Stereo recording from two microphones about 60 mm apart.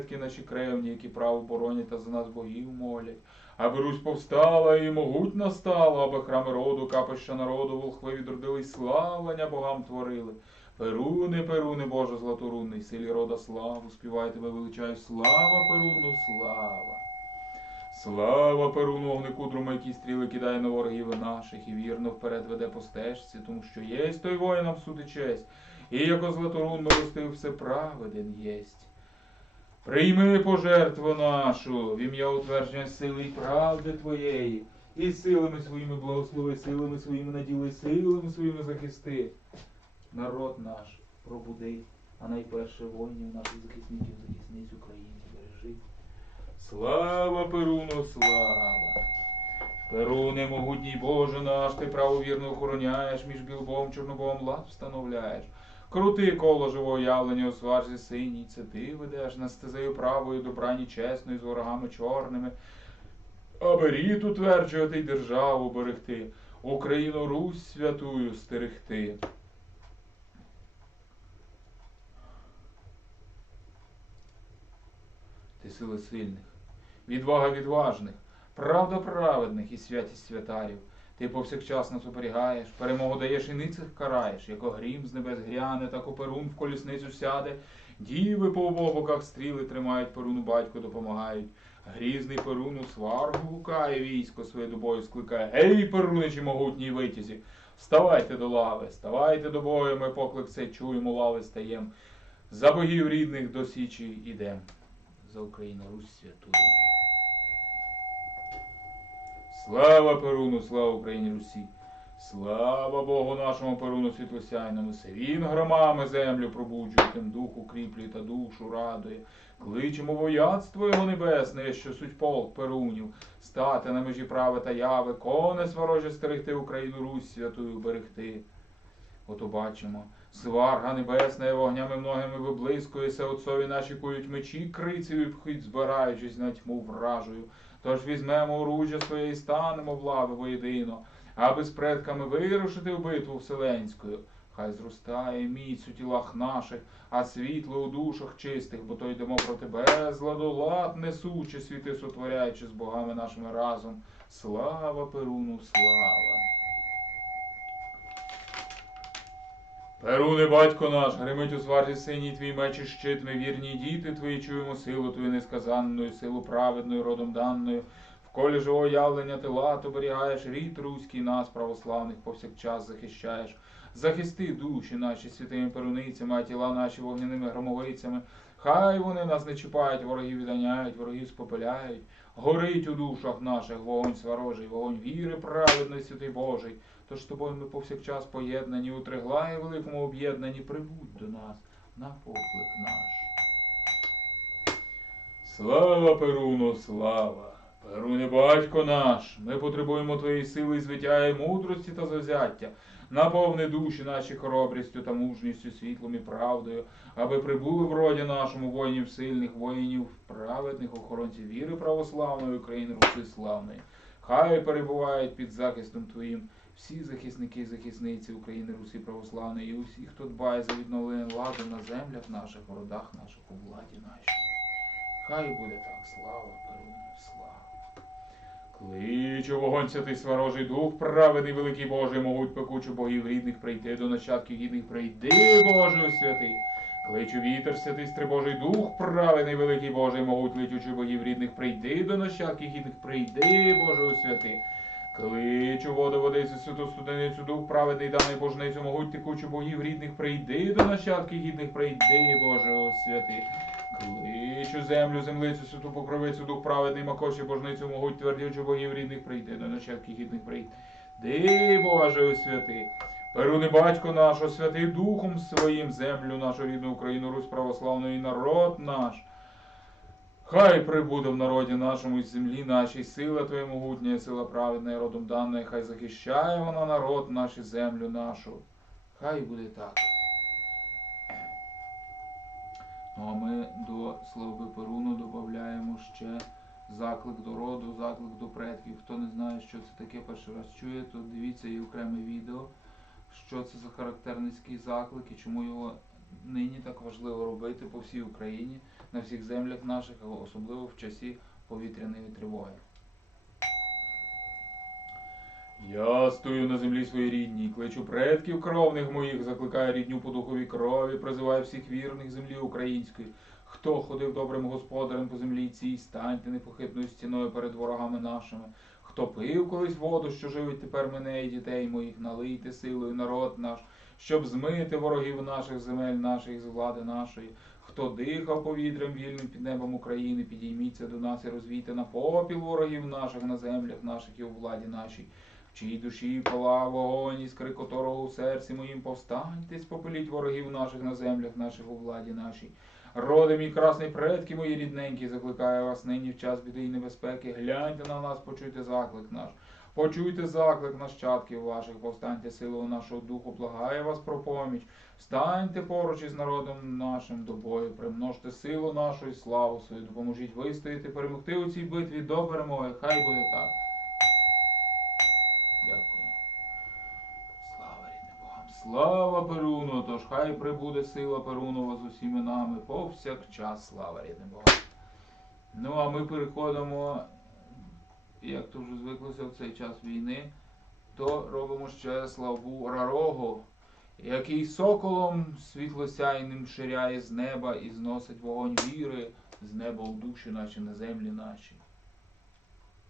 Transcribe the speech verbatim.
Наші кревні, які право боронять та за нас богів молять. Аби Русь повстала і могутна стала, аби храми роду, капища народу, волхви відродили й славлення богам творили. Перуни, Перуни, Боже златорунний, силі рода славу, співай тебе величаю, слава Перуну, слава. Слава Перуну, огнику друма, який стріли кидає на ворогів наших, і вірно вперед веде по стежці, тому що єсть той воїнам суд і честь, і яко златорун милостив все праведен єсть. Прийми пожертву нашу в ім'я утвердження сили і правди Твоєї, і силами своїми благослови, силами своїми наділи, силами своїми захисти. Народ наш пробуди, а найперше воїнів наших захисників, захисниць України бережи. Слава Перуну, слава! Перуне, могутній Боже наш, Ти правовірно охороняєш, між білбом, чорнобом лад встановляєш. Крути коло живого явлення у сварзі синій, це ти ведеш на стезею правою, добрані чесною, з ворогами чорними. Аби рід утверджувати й державу берегти, Україну Русь святую стерегти. Ти сили сильних, відвага відважних, правда праведних і святість святарів. Ти повсякчас нас оберігаєш, перемогу даєш і ницих караєш, яко грім з небес гряне, тако Перун в колісницю сяде. Діви по обох боках стріли тримають, Перуну батько допомагають. Грізний Перуну сваргу гукає, військо своє до бою скликає. Гей, Перуничі могутній витязі, ставайте до лави, ставайте до бою, ми поклик цей чуємо, лави стаєм. За богів рідних до січі ідем, за Україну Русь святую. Слава Перуну, слава Україні Русі! Слава Богу нашому Перуну світлосяйному! Се він громами землю пробуджує, тим дух укріплює та душу радує. Кличемо вояцтво його небесне, що суть полк Перунів, стати на межі прави та яви, конець вороже стерегти, Україну Русь святую берегти. Ото бачимо, сварга небесна вогнями многими виблискується, отцові наші кують мечі крицею, пхить збираючись на тьму вражою. Тож візьмемо оружжя своє і станемо в лави воєдино, аби з предками вирушити в битву вселенську. Хай зростає міць у тілах наших, а світло у душах чистих, бо то йдемо проти безладу, лад несучи, світи сотворяючи з богами нашими разом. Слава Перуну, слава! Перуне, батько наш, гримить у сварзі синій твій меч і щит, ми вірні діти твої, чуємо силу твою несказанною, силу праведною, родом данною. В колі живого явлення ти лад оберігаєш, рід руський нас, православних, повсякчас захищаєш. Захисти душі наші святими перуницями, а тіла наші вогняними громовицями. Хай вони нас не чіпають, ворогів відганяють, ворогів спопиляють. Горить у душах наших вогонь сварожий, вогонь віри праведної, святий Божий. Тож з тобою ми повсякчас поєднані, у Триглаї великому об'єднані, прибудь до нас на поклик наш. Слава Перуну, слава! Перуне, батько наш, ми потребуємо твоєї сили, звиття і мудрості та завзяття. Наповни душі наші хоробрістю та мужністю, світлом і правдою, аби прибули в роді нашому воїнів сильних, воїнів праведних, охоронців віри православної України, Руси славної. Хай перебувають під захистом Твоїм всі захисники і захисниці України, Русі православної, і усі, хто дбає за відновлення ладу на землях наших, в родах наших, у владі нашій. Хай буде так, слава Перуну, слава. Кличу вогонь святий сварожий дух, праведний великий Божий, могуть пекучу богів рідних прийти, до нащадків гідних прийди, Боже святий. Кличу вітер святий стрибожий дух, праведний великий Божий, могуть летючу богів рідних прийди, до нащадків гідних прийди, Боже святий. Кличу воду, водицю, святу студеницю, дух праведний, даний божницю, могуть текучу богів рідних прийди, до нащадків гідних прийди, Боже святий. Кличу землю, землицю, святу покровицю, дух праведний, макоші божницю, могуть твердючу богів рідних прийти, до нащадків гідних прийди, Боже святий. Перуни батько наш, святий духом своїм, землю нашу рідну Україну, Русь православну і народ наш. Хай прибуде в народі нашому і землі нашій сила Твоя могутня, сила праведна, родом дана, хай захищає вона народ наш і землю нашу. Хай буде так. Ну а ми до слави Перуну додаємо ще заклик до роду, заклик до предків. Хто не знає, що це таке, перший раз чує, то дивіться і окреме відео, що це за характерницький заклик і чому його нині так важливо робити по всій Україні, на всіх землях наших, особливо в часі повітряної тривоги. Я стою на землі своїй рідній, кличу предків кровних моїх, закликаю рідню по духовій крові, призиваю всіх вірних землі української. Хто ходив добрим господарем по землі цій, станьте непохитною стіною перед ворогами нашими. Хто пив колись воду, що живить тепер мене і дітей моїх, налийте силою народ наш, щоб змити ворогів наших земель наших з влади нашої. Хто дихав повітрям вільним під небом України, підійміться до нас і розвійте на попіл ворогів наших на землях наших і у владі нашій. В чиїй душі палав вогонь, іскри котрого у серці моїм, повстаньтесь, попиліть ворогів наших на землях наших у владі нашій. Роди мій красний, предки мої рідненькі, закликаю вас нині в час біди і небезпеки. Гляньте на нас, почуйте заклик наш. Почуйте заклик нащадків ваших, повстаньте силою нашого духу, благаю вас про поміч. Станьте поруч із народом нашим до бою, примножте силу нашу і славу свою, допоможіть вистояти, перемогти у цій битві до перемоги. Хай буде так. Дякую. Слава рідним Богам. Слава Перуну, тож хай прибуде сила Перунова з усіми нами повсякчас. Слава рідним Богам. Ну а ми переходимо, як то вже звиклося в цей час війни, то робимо ще славу Рарогу, який соколом світлосяйним ширяє з неба і зносить вогонь віри з неба в душі наші, на землі наші.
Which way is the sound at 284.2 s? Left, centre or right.
Centre.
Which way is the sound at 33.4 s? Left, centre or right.
Left.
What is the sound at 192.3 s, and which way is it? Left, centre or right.
Speech, left.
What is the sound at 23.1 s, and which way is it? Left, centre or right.
Speech, centre.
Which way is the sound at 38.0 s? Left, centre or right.
Centre.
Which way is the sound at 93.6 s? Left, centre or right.
Centre.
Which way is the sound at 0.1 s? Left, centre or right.
Centre.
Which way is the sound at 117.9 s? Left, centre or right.
Centre.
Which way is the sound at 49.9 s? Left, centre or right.
Left.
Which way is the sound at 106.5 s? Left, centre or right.
Left.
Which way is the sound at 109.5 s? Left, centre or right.
Centre.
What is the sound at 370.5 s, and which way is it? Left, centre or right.
A man's voice, centre.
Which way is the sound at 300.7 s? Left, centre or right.
Centre.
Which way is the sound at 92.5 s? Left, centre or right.
Centre.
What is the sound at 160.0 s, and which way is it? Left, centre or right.
Speech, centre.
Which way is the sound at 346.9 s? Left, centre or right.
Centre.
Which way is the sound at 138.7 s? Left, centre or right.
Centre.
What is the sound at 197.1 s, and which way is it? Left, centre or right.
Speech, centre.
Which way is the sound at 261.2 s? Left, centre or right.
Centre.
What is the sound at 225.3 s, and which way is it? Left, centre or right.
Speech, centre.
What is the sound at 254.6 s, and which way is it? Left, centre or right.
A man's voice, centre.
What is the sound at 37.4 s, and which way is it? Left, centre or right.
Speech, left.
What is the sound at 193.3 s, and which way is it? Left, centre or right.
Bell, left.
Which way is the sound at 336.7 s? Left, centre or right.
Centre.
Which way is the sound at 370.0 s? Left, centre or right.
Centre.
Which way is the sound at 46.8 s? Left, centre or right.
Centre.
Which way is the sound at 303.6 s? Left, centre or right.
Left.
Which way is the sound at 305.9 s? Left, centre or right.
Centre.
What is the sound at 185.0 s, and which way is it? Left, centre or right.
Speech, centre.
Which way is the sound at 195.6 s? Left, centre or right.
Centre.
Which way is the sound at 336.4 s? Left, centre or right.
Centre.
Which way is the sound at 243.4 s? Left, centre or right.
Left.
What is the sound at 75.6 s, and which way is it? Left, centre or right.
Speech, centre.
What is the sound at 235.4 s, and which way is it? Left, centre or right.
Speech, centre.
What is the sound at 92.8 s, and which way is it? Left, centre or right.
Speech, centre.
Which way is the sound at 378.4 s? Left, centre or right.
Centre.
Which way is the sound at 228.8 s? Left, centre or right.
Centre.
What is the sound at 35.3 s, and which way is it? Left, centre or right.
A man's voice, centre.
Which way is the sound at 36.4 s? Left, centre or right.
Left.